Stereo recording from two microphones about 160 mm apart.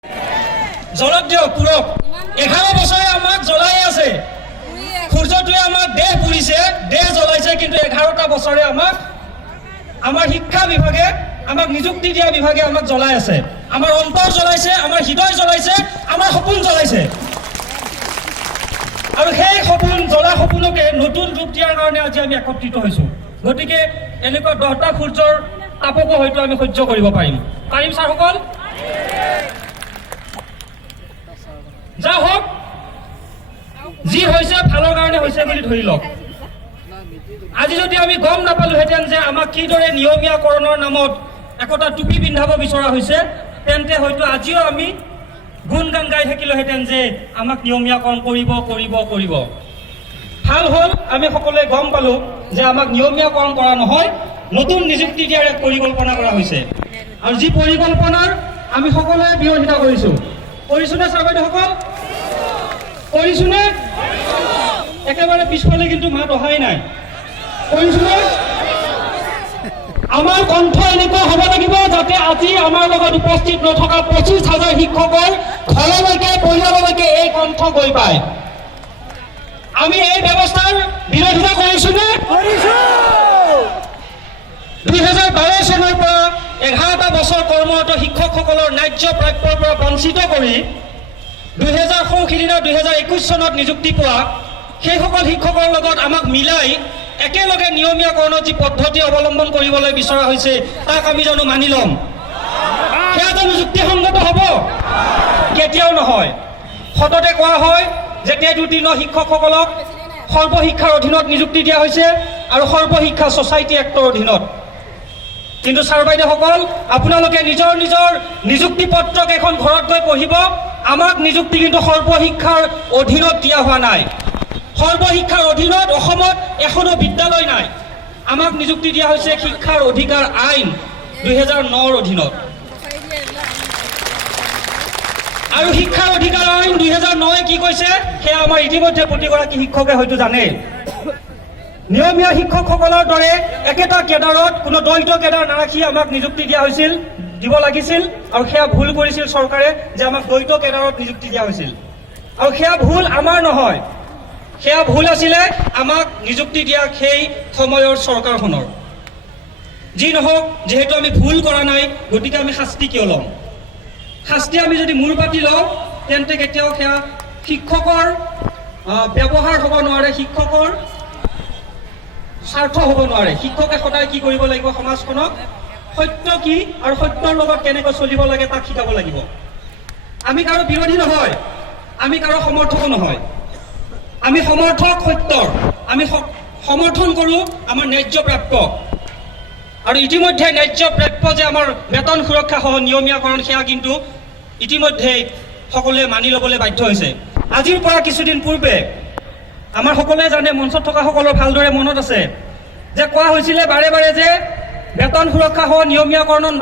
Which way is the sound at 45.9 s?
5° left (ahead or behind).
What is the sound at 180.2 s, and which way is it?
A man's voice, 90° right.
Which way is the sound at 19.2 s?
15° right (ahead or behind).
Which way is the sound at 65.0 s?
60° right (ahead or behind).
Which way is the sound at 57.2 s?
75° right (ahead or behind).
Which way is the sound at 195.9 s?
15° right (ahead or behind).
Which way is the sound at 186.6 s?
45° right (ahead or behind).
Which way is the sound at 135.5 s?
15° right (ahead or behind).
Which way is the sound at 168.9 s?
90° right.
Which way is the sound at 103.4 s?
15° right (ahead or behind).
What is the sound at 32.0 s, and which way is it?
A man's voice, 5° right (ahead or behind).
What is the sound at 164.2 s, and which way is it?
A man's voice, 70° right (ahead or behind).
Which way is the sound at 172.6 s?
75° right (ahead or behind).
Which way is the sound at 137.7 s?
15° right (ahead or behind).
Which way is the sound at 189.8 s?
5° right (ahead or behind).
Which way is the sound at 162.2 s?
50° right (ahead or behind).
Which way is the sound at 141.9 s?
15° right (ahead or behind).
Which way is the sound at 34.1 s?
Centre (ahead or behind).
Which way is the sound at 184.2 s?
65° right (ahead or behind).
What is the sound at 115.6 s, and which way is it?
A man's voice, 15° right (ahead or behind).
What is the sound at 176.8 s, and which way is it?
A man's voice, 75° right (ahead or behind).